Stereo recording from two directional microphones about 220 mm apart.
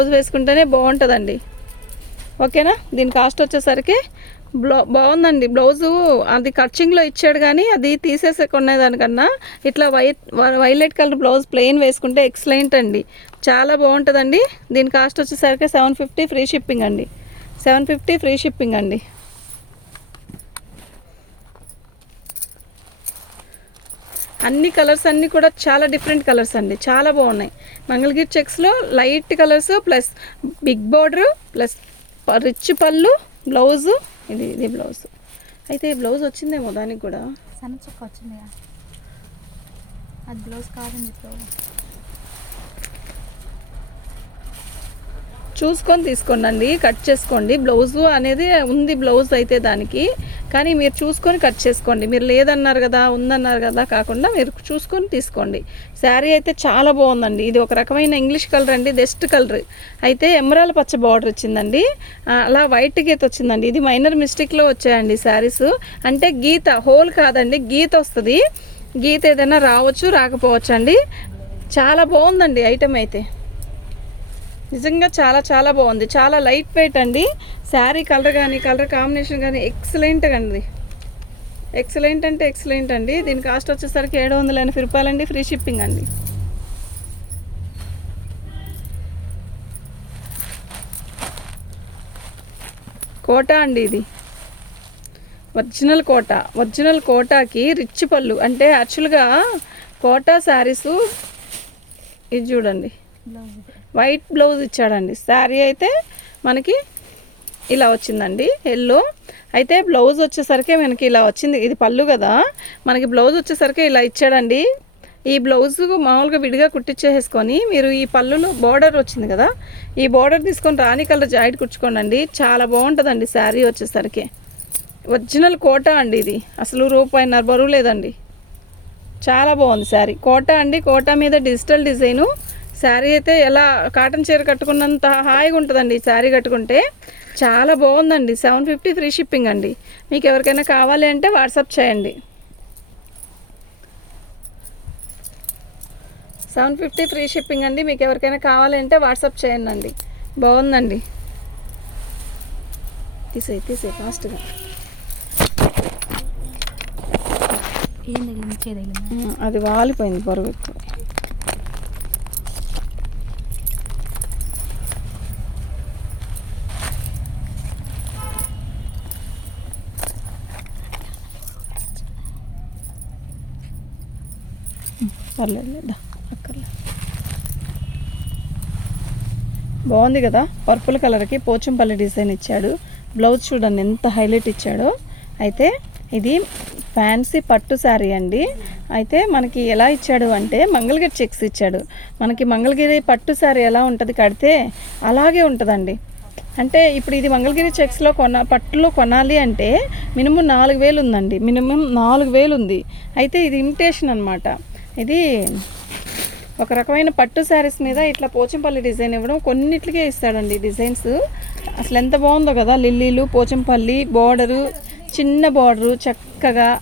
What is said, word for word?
Blouse వేసుకుంటేనే బాగుంటుందండి. ఓకేనా, దీని కాస్ట్ వచ్చేసరికి బ్లౌ బాగుందండి. బ్లౌజు అది కట్చింగ్లో ఇచ్చాడు కానీ అది తీసేసే కొనేదానికన్నా ఇట్లా white violet colour blouse plain వేసుకుంటే ఎక్సలెంట్ అండి, చాలా బాగుంటుందండి. దీని కాస్ట్ వచ్చేసరికి సెవెన్ ఫిఫ్టీ ఫ్రీ షిప్పింగ్ అండి. సెవెన్ ఫిఫ్టీ ఫ్రీ షిప్పింగ్ అండి. అన్ని కలర్స్ అన్నీ కూడా చాలా డిఫరెంట్ కలర్స్ అండి, చాలా బాగున్నాయి. Mangalagiri చెక్స్లో light colours plus big border plus rich పళ్ళు బ్లౌజు. ఇది ఇది బ్లౌజ్ అయితే బ్లౌజ్ వచ్చిందేమో దానికి కూడా సన్న చొక్క వచ్చింది, అది బ్లౌజ్ కాదండి. చూసుకొని తీసుకోండి, కట్ చేసుకోండి. బ్లౌజు అనేది ఉంది బ్లౌజ్ అయితే దానికి, కానీ మీరు చూసుకొని కట్ చేసుకోండి. మీరు లేదన్నారు కదా ఉందన్నారు కదా కాకుండా మీరు చూసుకొని తీసుకోండి. శారీ అయితే చాలా బాగుందండి. ఇది ఒక రకమైన ఇంగ్లీష్ కలర్ అండి, బెస్ట్ కలర్. అయితే ఎమరాల్డ్ పచ్చ బార్డర్ వచ్చిందండి, అలా వైట్ గీత వచ్చిందండి. ఇది మైనర్ మిస్టేక్లో వచ్చాయండి శారీస్, అంటే గీత హోల్ కాదండి, గీత వస్తుంది. గీత ఏదైనా రావచ్చు రాకపోవచ్చు అండి. చాలా బాగుందండి ఐటమ్ అయితే, నిజంగా చాలా చాలా బాగుంది. చాలా లైట్ వెయిట్ అండి. శారీ కలర్ కానీ కలర్ కాంబినేషన్ కానీ ఎక్సలెంట్ అండి, ఎక్సలెంట్ అంటే ఎక్సలెంట్ అండి. దీని కాస్ట్ వచ్చేసరికి ఏడు వందల ఎనభై రూపాయలండి, ఫ్రీ షిప్పింగ్ అండి. కోటా అండి, ఇది ఒరిజినల్ కోటా. ఒరిజినల్ కోటాకి రిచ్ పళ్ళు. అంటే యాక్చువల్గా కోటా శారీసు ఇది చూడండి, వైట్ బ్లౌజ్ ఇచ్చాడండి. శారీ అయితే మనకి ఇలా వచ్చిందండి ఎల్లో. అయితే బ్లౌజ్ వచ్చేసరికి మనకి ఇలా వచ్చింది, ఇది పళ్ళు కదా, మనకి బ్లౌజ్ వచ్చేసరికి ఇలా ఇచ్చాడండి. ఈ బ్లౌజు మామూలుగా విడిగా కుట్టించేసుకొని మీరు ఈ పళ్ళులో బార్డర్ వచ్చింది కదా, ఈ బార్డర్ తీసుకొని రాణి కలర్ జాయింట్ కుట్టుకోండి, చాలా బాగుంటుందండి. శారీ వచ్చేసరికి ఒరిజినల్ కోటా అండి, ఇది అసలు రూపాయిన్నర బరువు లేదండి, చాలా బాగుంది శారీ. కోటా అండి, కోటా మీద డిజిటల్ డిజైను. శారీ అయితే ఎలా కాటన్ చీర కట్టుకున్నంత హాయిగా ఉంటుందండి ఈ శారీ కట్టుకుంటే, చాలా బాగుందండి. సెవెన్ ఫిఫ్టీ ఫ్రీ షిప్పింగ్ అండి. మీకు ఎవరికైనా కావాలి అంటే వాట్సాప్ చేయండి. సెవెన్ ఫిఫ్టీ ఫ్రీ షిప్పింగ్ అండి. మీకు ఎవరికైనా కావాలంటే వాట్సాప్ చేయండి అండి. బాగుందండి. తీసే తీసే ఫాస్ట్గా. అది వాలిపోయింది బరువు ఎక్కువ. పర్లేదు అక్కర్లే. బాగుంది కదా, పర్పుల్ కలర్కి పోచంపల్లి డిజైన్ ఇచ్చాడు. బ్లౌజ్ చూడండి ఎంత హైలైట్ ఇచ్చాడో. అయితే ఇది ఫ్యాన్సీ పట్టు శారీ అండి. అయితే మనకి ఎలా ఇచ్చాడు అంటే మంగళగిరి చెక్స్ ఇచ్చాడు. మనకి మంగళగిరి పట్టు శారీ ఎలా ఉంటుంది కడితే అలాగే ఉంటుందండి. అంటే ఇప్పుడు ఇది మంగళగిరి చెక్స్లో కొన పట్టులో కొనాలి అంటే మినిమం నాలుగు వేలు ఉందండి, మినిమం నాలుగు వేలు ఉంది. అయితే ఇది ఇమిటేషన్ అనమాట. ఇది ఒక రకమైన పట్టు శారీస్ మీద ఇట్లా పోచంపల్లి డిజైన్ ఇవ్వడం కొన్నిట్లకే ఇస్తాడండి డిజైన్స్. అసలు ఎంత బాగుందో కదా, లిల్లీలు పోచంపల్లి బార్డరు, చిన్న బార్డరు చక్కగా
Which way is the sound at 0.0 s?
40° left (ahead or behind).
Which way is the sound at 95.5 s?
40° left (ahead or behind).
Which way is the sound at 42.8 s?
40° left (ahead or behind).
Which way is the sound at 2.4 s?
35° left (ahead or behind).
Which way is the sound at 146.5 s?
50° left (ahead or behind).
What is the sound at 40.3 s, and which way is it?
Speech, 15° right (ahead or behind).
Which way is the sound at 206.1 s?
45° left (ahead or behind).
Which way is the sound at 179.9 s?
35° left (ahead or behind).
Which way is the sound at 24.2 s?
45° left (ahead or behind).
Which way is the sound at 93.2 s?
40° left (ahead or behind).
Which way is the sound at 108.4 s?
40° left (ahead or behind).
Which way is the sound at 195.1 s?
35° left (ahead or behind).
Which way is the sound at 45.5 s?
35° left (ahead or behind).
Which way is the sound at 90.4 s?
Centre (ahead or behind).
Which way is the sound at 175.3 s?
30° left (ahead or behind).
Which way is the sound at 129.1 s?
35° left (ahead or behind).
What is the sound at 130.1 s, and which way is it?
Speech, 30° left (ahead or behind).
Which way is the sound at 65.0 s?
40° left (ahead or behind).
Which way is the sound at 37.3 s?
15° right (ahead or behind).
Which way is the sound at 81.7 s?
45° left (ahead or behind).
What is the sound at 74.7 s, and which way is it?
Speech, 50° left (ahead or behind).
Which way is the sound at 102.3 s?
40° left (ahead or behind).